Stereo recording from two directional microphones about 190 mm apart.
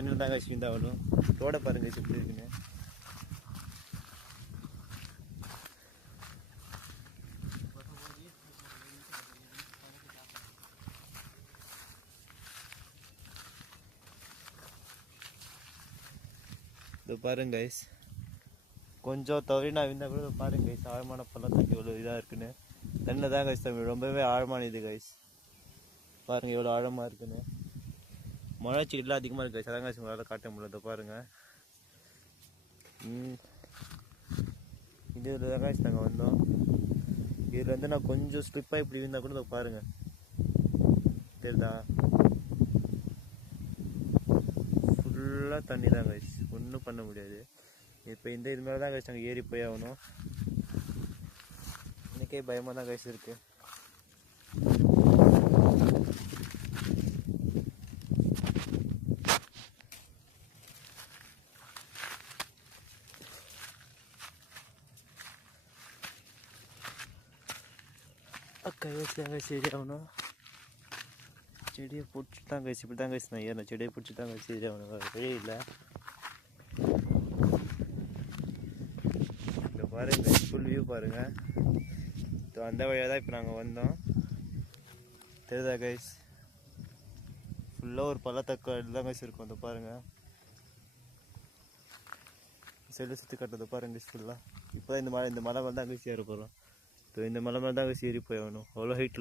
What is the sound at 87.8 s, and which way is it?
Speech, centre (ahead or behind).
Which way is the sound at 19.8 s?
5° left (ahead or behind).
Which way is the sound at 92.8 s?
15° right (ahead or behind).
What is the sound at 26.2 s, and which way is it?
Speech, 25° right (ahead or behind).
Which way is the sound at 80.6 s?
15° right (ahead or behind).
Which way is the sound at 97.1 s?
10° right (ahead or behind).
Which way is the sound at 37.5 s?
15° right (ahead or behind).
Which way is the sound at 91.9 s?
20° left (ahead or behind).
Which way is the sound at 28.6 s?
35° right (ahead or behind).